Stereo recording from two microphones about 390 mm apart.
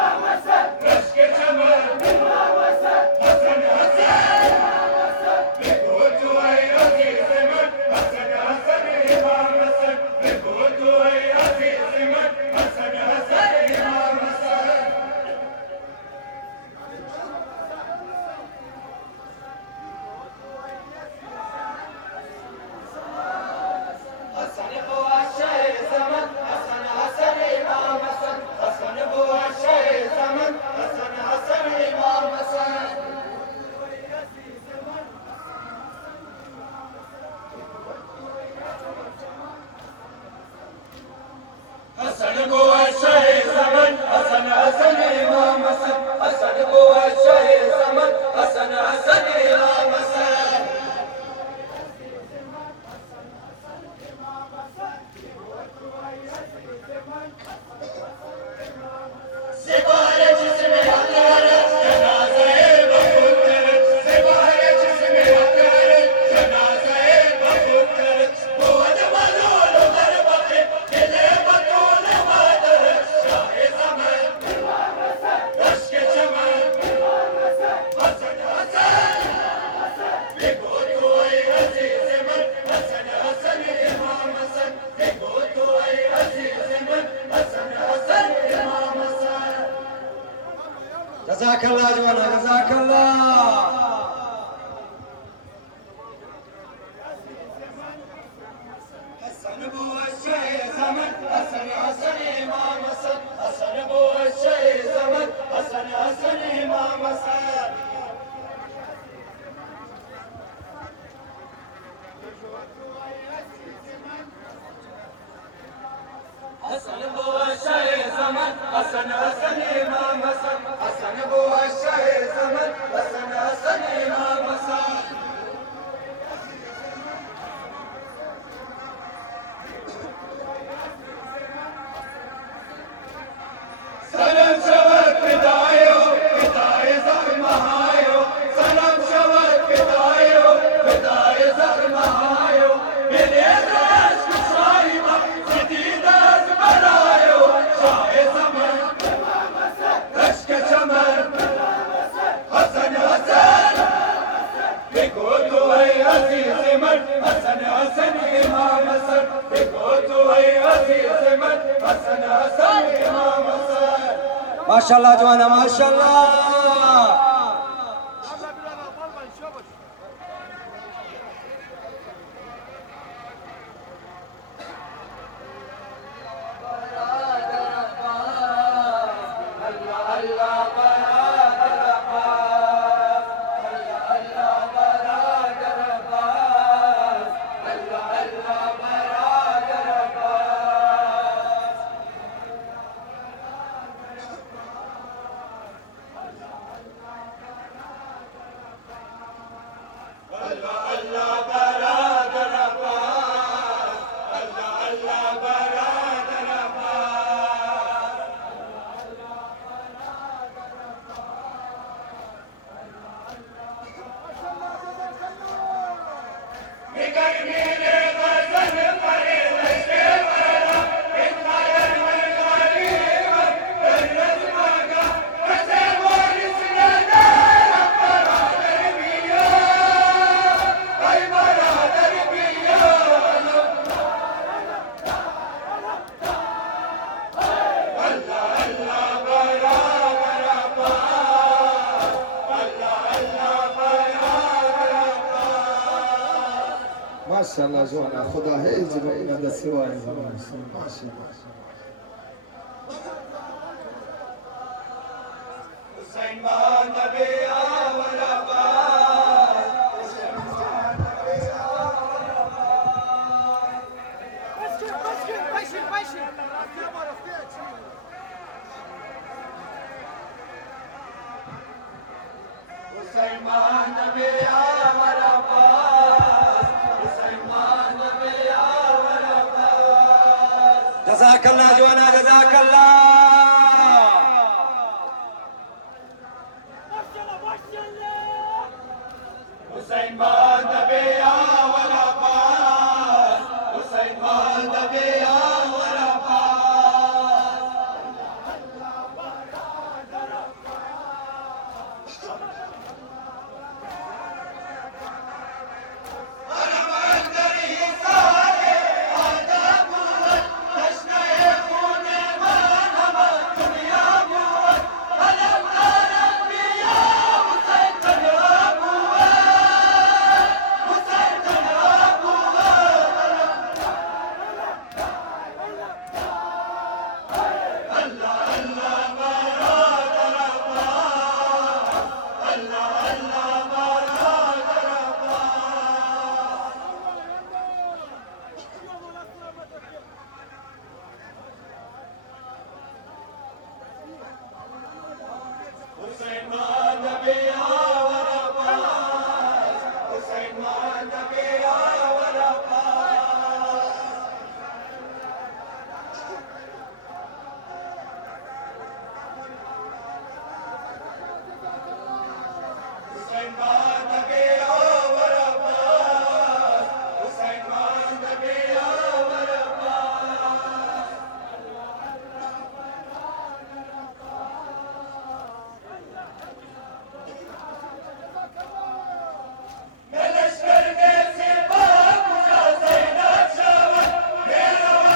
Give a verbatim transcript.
Jazakallah jwana, jazakallah. Hasan bu şey zaman, Hasan Hasan İmam Hasan, Hasan bu şey zaman, Hasan Hasan İmam Hasan. Hasan bu şey zaman, Hasan Hasan İmam Hasan, Hasan bu şey zaman, Hasan Hasan İmam Hasan. Salam şavat fidayo, fidaye zahmahayo, salam şavat fidayo, fidaye zahmahayo, beni aşk şaima, sedidaz barayo, şahe zaman, aşk çamer, Hasan Hasan, bikotu ay aziz man, Hasan Hasan İmam Hasan, bikotu ay aziz man, Hasan Hasan İmam Hasan. Maşallah jwana, maşallah. माशाअल्लाह जो ना खुदा है जीवन का दसवा है माशाअल्लाह हुसैन नबी आवला पास हुसैन नबी आवला पास पाशी पाशी हुसैन नबी आवला पास जज़ाकल्लाह जवाना जज़ाकल्लाह हुसैन नबी आवला पास हुसैन नबी आवला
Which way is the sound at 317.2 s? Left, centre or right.
Centre.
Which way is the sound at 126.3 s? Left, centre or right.
Centre.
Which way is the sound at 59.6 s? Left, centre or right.
Centre.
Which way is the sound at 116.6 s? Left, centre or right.
Centre.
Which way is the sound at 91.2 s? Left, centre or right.
Right.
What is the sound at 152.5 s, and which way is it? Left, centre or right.
Chant, centre.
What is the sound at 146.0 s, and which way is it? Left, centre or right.
Chant, centre.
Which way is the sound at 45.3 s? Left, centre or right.
Centre.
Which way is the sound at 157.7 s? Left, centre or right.
Centre.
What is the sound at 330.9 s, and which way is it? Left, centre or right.
Music, centre.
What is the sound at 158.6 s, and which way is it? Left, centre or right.
Chant, centre.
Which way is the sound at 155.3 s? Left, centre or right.
Centre.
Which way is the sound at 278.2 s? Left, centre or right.
Centre.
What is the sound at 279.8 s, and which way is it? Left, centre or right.
Chant, right.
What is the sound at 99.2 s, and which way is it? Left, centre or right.
Chant, centre.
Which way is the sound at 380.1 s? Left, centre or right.
Right.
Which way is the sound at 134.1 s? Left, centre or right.
Centre.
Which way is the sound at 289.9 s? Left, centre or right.
Centre.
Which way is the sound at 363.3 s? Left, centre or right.
Centre.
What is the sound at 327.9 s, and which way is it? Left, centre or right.
Chant, centre.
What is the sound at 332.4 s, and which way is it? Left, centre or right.
Chant, centre.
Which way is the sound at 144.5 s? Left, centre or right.
Centre.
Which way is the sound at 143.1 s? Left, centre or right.
Centre.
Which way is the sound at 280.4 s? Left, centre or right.
Right.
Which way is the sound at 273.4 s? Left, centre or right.
Centre.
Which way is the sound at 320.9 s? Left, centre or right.
Centre.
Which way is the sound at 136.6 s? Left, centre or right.
Centre.